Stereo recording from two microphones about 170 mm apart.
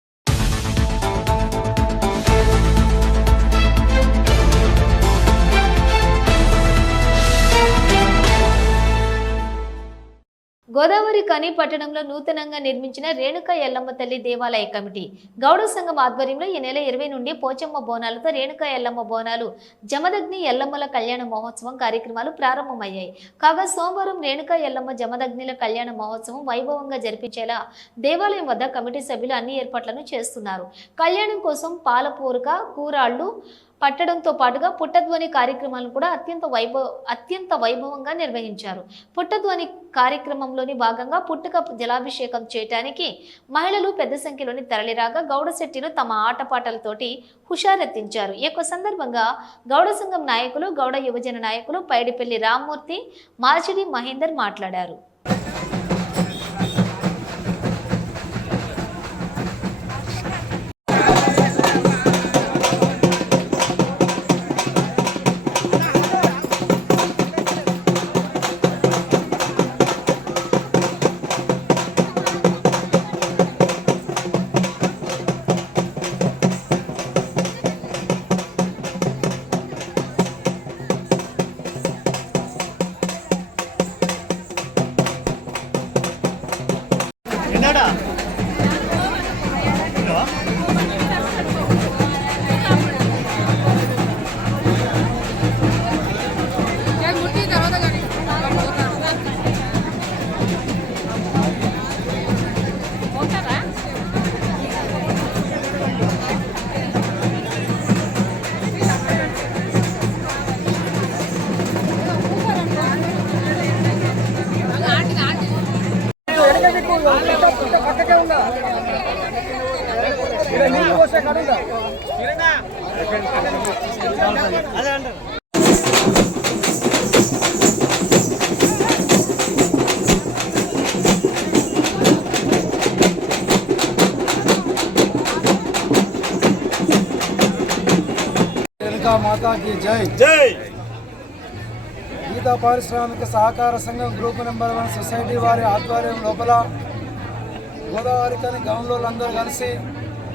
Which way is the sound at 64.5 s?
45° right (ahead or behind).